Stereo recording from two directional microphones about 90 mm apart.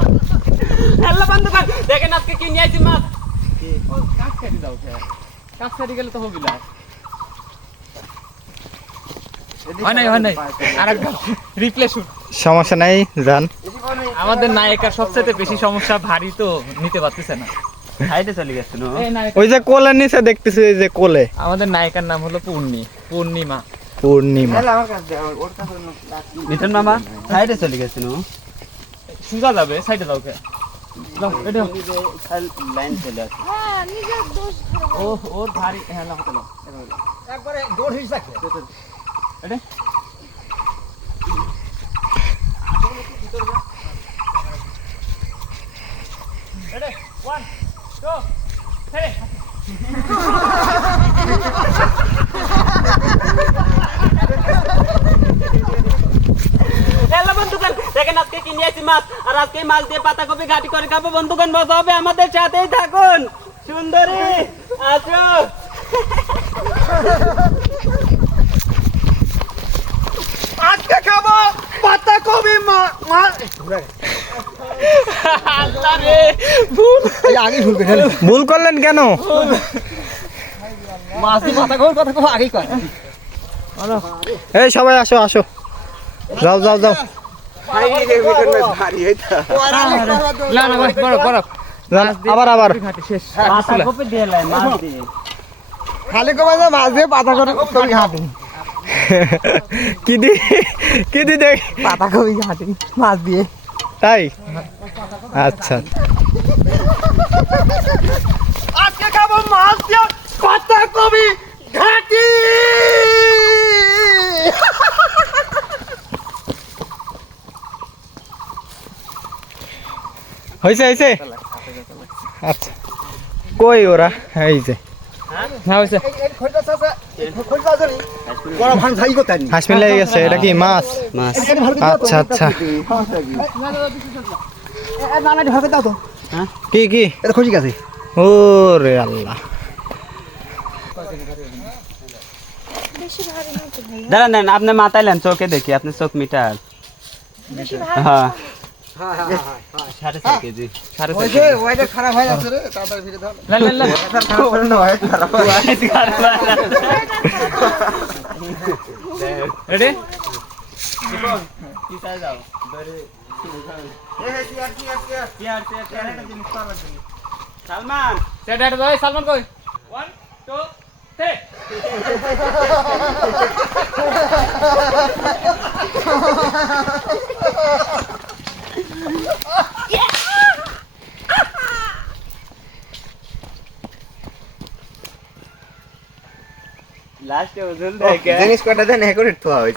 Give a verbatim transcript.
hello বন্ধুগণ দেখেন আজকে কি নিয়ে আইছি মাছ ও কাজ কাটি দাও কে কাজ কাটি গেলে তো হবে না হয় নাই হয় নাই আরেকটা রিপ্লেস সমস্যা নাই জান আমাদের নায়িকার সবচেয়ে বেশি সমস্যা ভারী তো নিতে পারতেছে না সাইডে চলে গেছে না ওই যে কোলের নিচে দেখতেছি এই যে কোলে আমাদের নায়িকার নাম হলো পূর্ণি পূর্ণিমা পূর্ণিমা তাহলে আমার কাছে ওর কাছে মিঠুন মামা সাইডে চলে গেছে না সুজা যাবে সাইডে যাও কে দাও এটা খাল লাইন চলে আসে হ্যাঁ নিজের দোষ ও ওর ভারী হ্যাঁ না হতে দাও একবারে দৌড় হিস থাকে এটা এটা one two three হ্যালো বন্ধুগণ দেখেন আজকে কি নিয়ে আইছি মাছ আর আজকে মাছ দিয়ে পাতাকপি ঘাটি করে খাবো বন্ধুগণ মজা হবে আমাদের সাথেই থাকুন সুন্দরী আসো আজকে খাবো পাতাকপি মাছ আল্লাহ রে ভুল এই আগে ভুল করে ভুল করলেন কেন মাছ দিয়ে পাতাকপি পাতাকপি আগেই কর আলো এই সবাই আসো আসো যাও যাও যাও ভাই রে মিঠুন ভাই ভারী হইতা না না ভাই বড় বড় আবার আবার শেষ পাতাকপি দিয়ে লাই মাছ দিয়ে খালি কই না মাছ দিয়ে পাতাকপি ঘাটি কি দি কি দি দেখ পাতাকপি ঘাটি মাছ দিয়ে তাই আচ্ছা আজকে খাবো মাছ দিয়ে পাতাকপি ঘাটি হইছে হইছে আচ্ছা কই ওরা এই যে হ্যাঁ হইছে এই খোলটা আছে এই খোলটা আছে বড় ভান খাই কত নি হাসমিন লাগি গেছে এটা কি মাছ মাছ আচ্ছা আচ্ছা এ না না ঢাকে দাও তো হ্যাঁ কি কি এটা খুশি গেছে ওরে আল্লাহ বেশি ভারী না তো ভাই দাঁড়ান দেন আপনি মাথায় লেন চোখে দেখি আপনি চোখ মিটার বেশি ভারী হ্যাঁ হ্যাঁ হ্যাঁ হ্যাঁ সাড়ে চার কেজি সাড়ে চার ওই ওইটা খারাপ হয়ে যাচ্ছে রে তাড়াতাড়ি ফিরে দাও লে লে লে এটা খারাপ না হয় খারাপ হয় রেডি কি চাই যাও ধরে এ হে TR TR TR TR TR TR এটা জিনিস পালা দিন সালমান সেটা এটা দাও সালমান কই one two three লাস্টে ওজন দেখে জিনিস কটা দেন একরে থোয়া হইছে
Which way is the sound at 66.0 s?
20° left (ahead or behind).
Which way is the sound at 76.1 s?
20° left (ahead or behind).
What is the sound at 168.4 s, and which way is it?
Speech, 20° left (ahead or behind).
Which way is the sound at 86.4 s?
30° left (ahead or behind).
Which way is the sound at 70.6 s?
25° left (ahead or behind).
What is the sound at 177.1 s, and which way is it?
Speech, 30° left (ahead or behind).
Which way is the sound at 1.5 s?
25° left (ahead or behind).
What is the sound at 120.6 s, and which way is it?
Speech, 45° left (ahead or behind).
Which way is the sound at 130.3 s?
30° right (ahead or behind).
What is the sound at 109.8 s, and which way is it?
Speech, 15° left (ahead or behind).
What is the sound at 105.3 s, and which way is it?
Speech, 30° left (ahead or behind).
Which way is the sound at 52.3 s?
20° left (ahead or behind).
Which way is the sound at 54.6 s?
15° left (ahead or behind).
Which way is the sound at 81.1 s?
20° left (ahead or behind).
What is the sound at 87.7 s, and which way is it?
Speech, 15° left (ahead or behind).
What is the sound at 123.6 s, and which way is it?
Speech, 20° left (ahead or behind).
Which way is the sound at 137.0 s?
5° left (ahead or behind).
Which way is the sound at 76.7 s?
40° left (ahead or behind).